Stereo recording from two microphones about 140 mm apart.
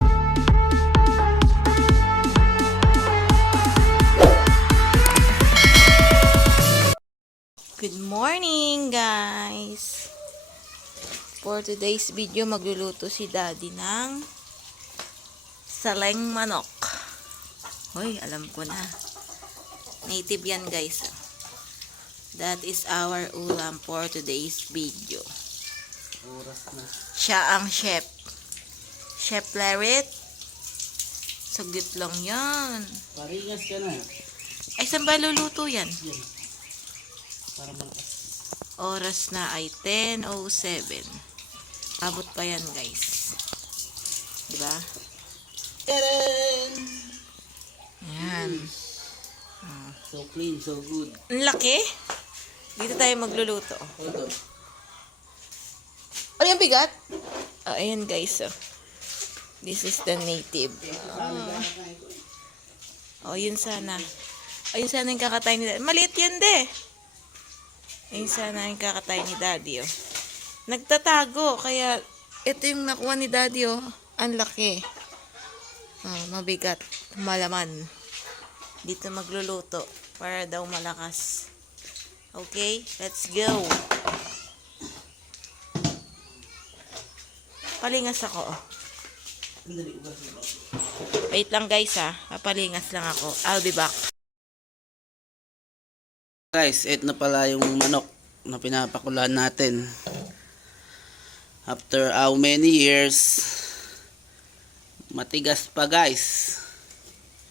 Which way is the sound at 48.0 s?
Centre (ahead or behind).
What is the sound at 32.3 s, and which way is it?
Speech, 10° left (ahead or behind).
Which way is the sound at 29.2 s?
15° right (ahead or behind).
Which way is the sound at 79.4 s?
5° left (ahead or behind).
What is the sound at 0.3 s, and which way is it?
Music, centre (ahead or behind).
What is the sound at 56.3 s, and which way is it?
A woman's voice, 20° right (ahead or behind).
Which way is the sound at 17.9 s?
10° left (ahead or behind).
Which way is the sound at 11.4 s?
25° right (ahead or behind).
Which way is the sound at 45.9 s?
60° right (ahead or behind).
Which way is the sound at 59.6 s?
10° right (ahead or behind).